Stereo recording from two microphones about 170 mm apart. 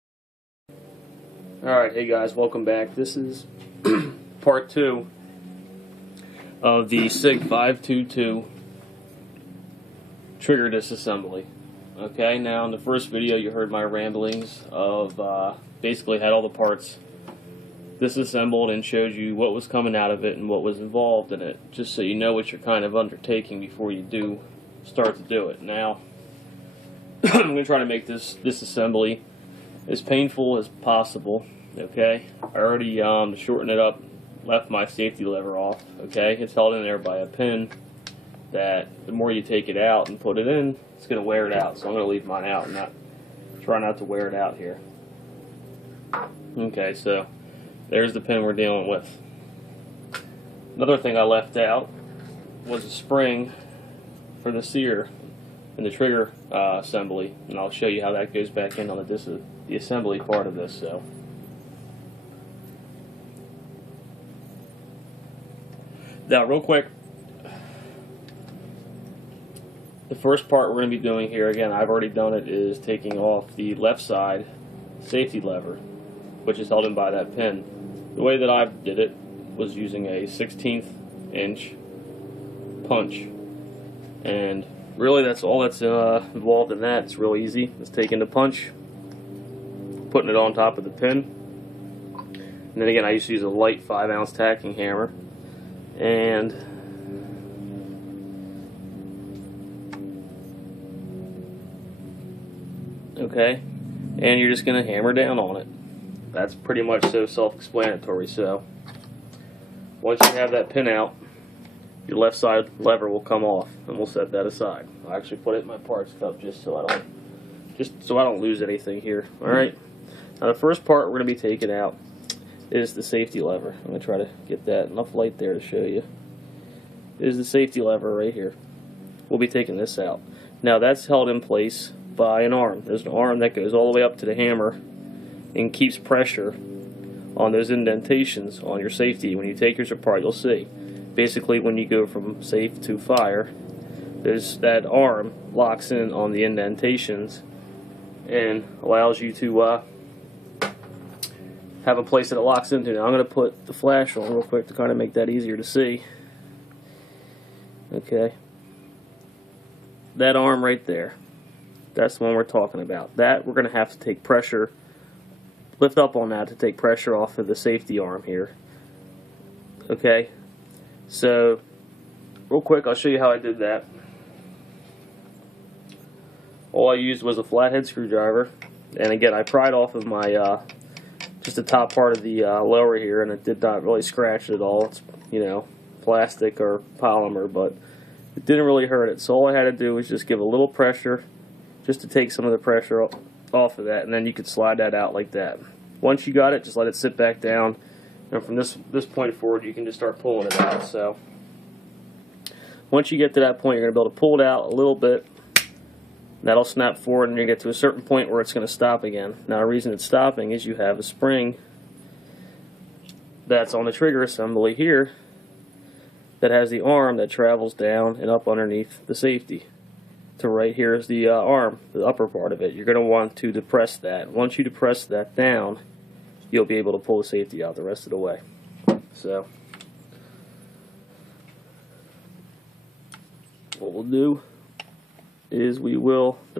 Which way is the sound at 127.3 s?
30° left (ahead or behind).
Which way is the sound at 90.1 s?
20° left (ahead or behind).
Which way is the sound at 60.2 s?
Centre (ahead or behind).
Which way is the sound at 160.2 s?
25° left (ahead or behind).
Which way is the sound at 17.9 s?
45° left (ahead or behind).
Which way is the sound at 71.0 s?
45° left (ahead or behind).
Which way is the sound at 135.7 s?
30° left (ahead or behind).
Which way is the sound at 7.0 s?
30° left (ahead or behind).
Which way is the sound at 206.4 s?
20° left (ahead or behind).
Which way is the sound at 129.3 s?
30° left (ahead or behind).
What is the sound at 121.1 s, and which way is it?
Speech, 20° left (ahead or behind).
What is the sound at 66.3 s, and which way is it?
Speech, 55° left (ahead or behind).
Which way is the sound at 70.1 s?
45° left (ahead or behind).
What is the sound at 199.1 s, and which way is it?
Speech, 5° left (ahead or behind).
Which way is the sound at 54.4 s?
40° left (ahead or behind).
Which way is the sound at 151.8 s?
10° left (ahead or behind).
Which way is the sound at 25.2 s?
40° left (ahead or behind).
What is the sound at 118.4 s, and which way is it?
Speech, 15° left (ahead or behind).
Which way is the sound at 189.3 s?
20° left (ahead or behind).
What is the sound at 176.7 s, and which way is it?
Speech, 5° left (ahead or behind).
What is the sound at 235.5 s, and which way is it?
Speech, 25° left (ahead or behind).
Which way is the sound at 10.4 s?
40° left (ahead or behind).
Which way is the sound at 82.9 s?
40° left (ahead or behind).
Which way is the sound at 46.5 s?
40° left (ahead or behind).